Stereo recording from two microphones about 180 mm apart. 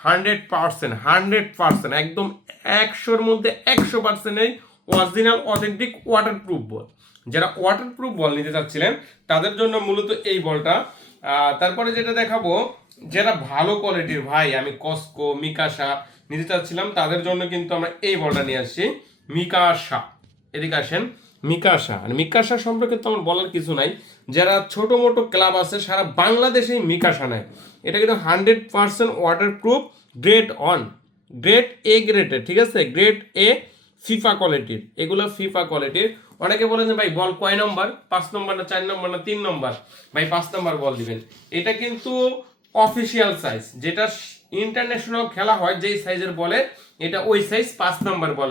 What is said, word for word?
Hundred percent hundred percent একদম একশোর মধ্যে একশো পার্সেন্ট এই অরিজিনাল অথেন্টিক ওয়াটারপ্রুফ বল। যারা ওয়াটারপ্রুফ বল নিতে চাচ্ছিলেন তাদের জন্য মূলত এই বলটা। তারপরে যেটা দেখাবো, যারা ভালো কোয়ালিটির ভাই আমি কসকো মিকাসা নিতে চাচ্ছিলাম তাদের জন্য কিন্তু আমরা এই বলটা নিয়ে আসছি, মিকাসা। এদিকে আসেন, মিকাসা। আর মিকাসা সম্পর্কে তো আমার বলার কিছু নাই, যারা ছোট মোটো ক্লাব আছে সারা বাংলাদেশেই মিকাসা নেয়। এটা কিন্তু hundred percent waterproof, grade on, grade A গ্রেডের, ঠিক আছে, গ্রেড এ ফিফা কোয়ালিটির, এগুলো ফিফা কোয়ালিটির। অনেকে বলেন যে ভাই বল কয় নম্বর, পাঁচ নম্বর না চার নম্বর না তিন নম্বর, ভাই পাঁচ নম্বর বল দিবেন। এটা কিন্তু অফিসিয়াল সাইজ, যেটা ইন্টারন্যাশনাল খেলা হয় যেই সাইজের বলে এটা ওই সাইজ পাঁচ নম্বর বলে।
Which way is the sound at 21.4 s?
20° left (ahead or behind).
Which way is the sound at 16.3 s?
5° left (ahead or behind).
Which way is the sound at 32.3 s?
25° left (ahead or behind).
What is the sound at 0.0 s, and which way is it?
Speech, 10° left (ahead or behind).